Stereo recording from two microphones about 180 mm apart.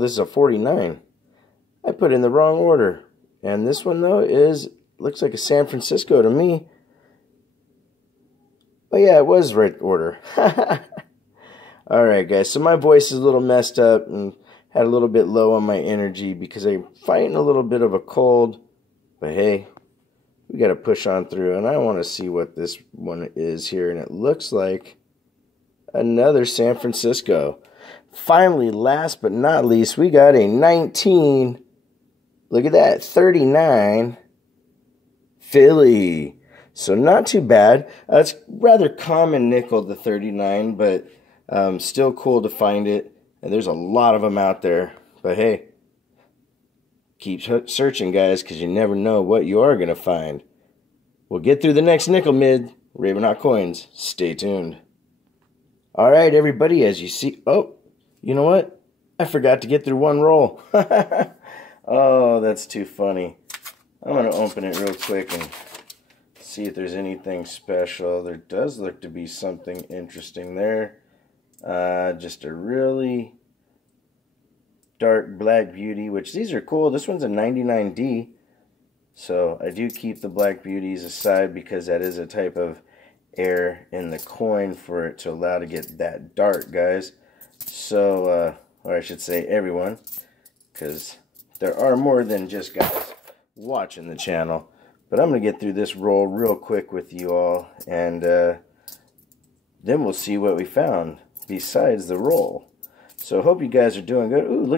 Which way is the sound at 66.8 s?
45° left (ahead or behind).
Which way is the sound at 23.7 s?
Centre (ahead or behind).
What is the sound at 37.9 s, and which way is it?
Speech, 35° left (ahead or behind).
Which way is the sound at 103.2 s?
50° left (ahead or behind).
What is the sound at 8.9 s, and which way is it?
Speech, 20° left (ahead or behind).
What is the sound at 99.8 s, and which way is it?
Speech, 50° left (ahead or behind).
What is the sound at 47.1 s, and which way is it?
Speech, 35° left (ahead or behind).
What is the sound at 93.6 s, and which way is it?
Speech, 45° left (ahead or behind).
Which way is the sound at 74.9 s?
50° left (ahead or behind).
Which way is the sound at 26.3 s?
25° left (ahead or behind).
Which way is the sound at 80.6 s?
50° left (ahead or behind).